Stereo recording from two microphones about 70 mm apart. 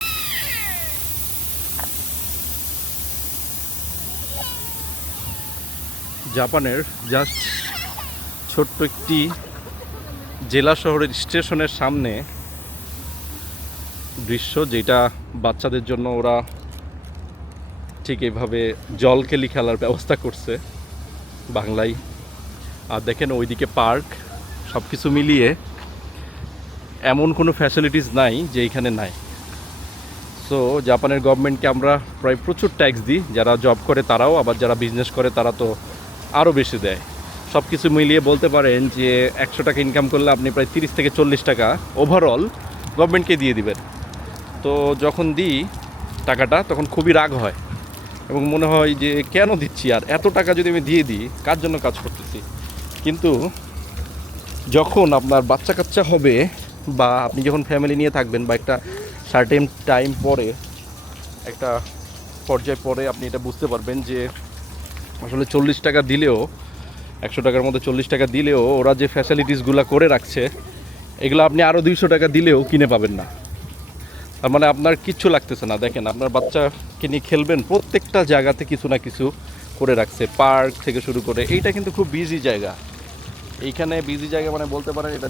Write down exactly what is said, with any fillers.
জাপানের জাস্ট ছোট্ট একটি জেলা শহরের স্টেশনের সামনে দৃশ্য, যেটা বাচ্চাদের জন্য ওরা ঠিক এইভাবে জলকেলি খেলার ব্যবস্থা করছে বাংলায়। আর দেখেন ওইদিকে পার্ক, সব কিছু মিলিয়ে এমন কোনো ফ্যাসিলিটিস নাই যে এইখানে নাই। সো জাপানের গভর্নমেন্টকে আমরা প্রায় প্রচুর ট্যাক্স দিই, যারা জব করে তারাও, আবার যারা বিজনেস করে তারা তো আরও বেশি দেয়। সব কিছু মিলিয়ে বলতে পারেন যে একশো টাকা ইনকাম করলে আপনি প্রায় তিরিশ থেকে চল্লিশ টাকা ওভারঅল গভর্নমেন্টকে দিয়ে দিবেন। তো যখন দিই টাকাটা তখন খুবই রাগ হয় এবং মনে হয় যে কেন দিচ্ছি, আর এত টাকা যদি আমি দিয়ে দিই কার জন্য কাজ করতেছি। কিন্তু যখন আপনার বাচ্চা কাচ্চা হবে বা আপনি যখন ফ্যামিলি নিয়ে থাকবেন বা একটা সার্টেন টাইম পরে, একটা পর্যায় পরে আপনি এটা বুঝতে পারবেন যে আসলে চল্লিশ টাকা দিলেও, একশো টাকার মধ্যে চল্লিশ টাকা দিলেও ওরা যে ফ্যাসিলিটিসগুলো করে রাখছে এগুলো আপনি আরও দুইশো টাকা দিলেও কিনে পাবেন না। তার মানে আপনার কিচ্ছু লাগতেছে না। দেখেন আপনার বাচ্চাকে নিয়ে খেলবেন, প্রত্যেকটা জায়গাতে কিছু না কিছু করে রাখছে, পার্ক থেকে শুরু করে। এইটা কিন্তু খুব বিজি জায়গা, এইখানে বিজি জায়গা মানে বলতে পারেন এটা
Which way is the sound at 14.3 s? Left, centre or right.
Centre.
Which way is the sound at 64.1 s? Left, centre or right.
Centre.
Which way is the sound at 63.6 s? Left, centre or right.
Right.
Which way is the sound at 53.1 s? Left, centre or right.
Centre.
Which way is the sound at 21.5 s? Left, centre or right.
Centre.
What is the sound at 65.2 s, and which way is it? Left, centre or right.
Speech, centre.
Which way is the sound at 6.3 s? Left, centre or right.
Left.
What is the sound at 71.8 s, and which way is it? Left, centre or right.
Speech, left.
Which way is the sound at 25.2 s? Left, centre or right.
Left.